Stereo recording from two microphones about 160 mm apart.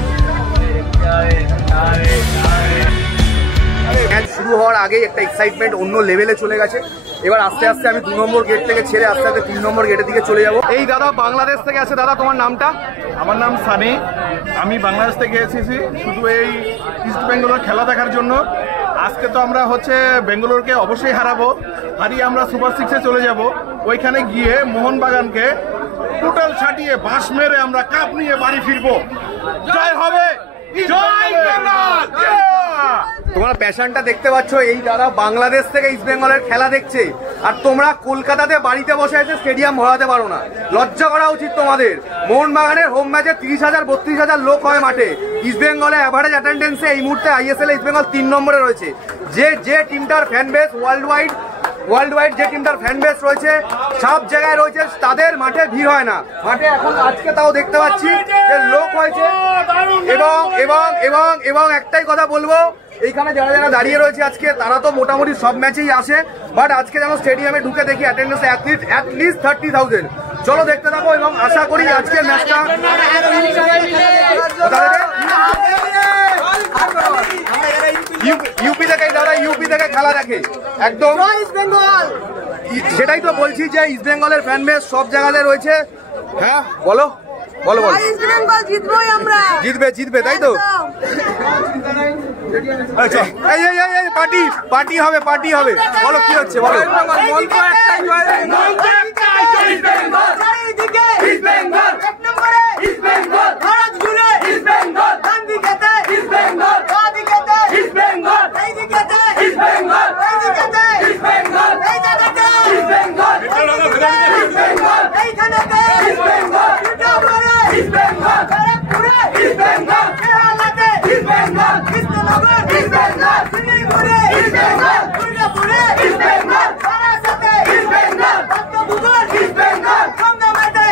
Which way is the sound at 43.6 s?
Centre (ahead or behind).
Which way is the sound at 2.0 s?
Centre (ahead or behind).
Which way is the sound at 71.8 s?
90° right.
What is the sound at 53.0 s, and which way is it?
A man's voice, centre (ahead or behind).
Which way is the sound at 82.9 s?
5° right (ahead or behind).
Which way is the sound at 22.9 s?
20° right (ahead or behind).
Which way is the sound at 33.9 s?
5° right (ahead or behind).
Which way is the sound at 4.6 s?
5° right (ahead or behind).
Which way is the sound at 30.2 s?
15° right (ahead or behind).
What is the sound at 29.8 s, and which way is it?
A man's voice, 20° right (ahead or behind).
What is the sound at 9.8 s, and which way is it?
A man's voice, 10° right (ahead or behind).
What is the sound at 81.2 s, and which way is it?
Speech, 25° right (ahead or behind).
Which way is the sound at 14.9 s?
70° right (ahead or behind).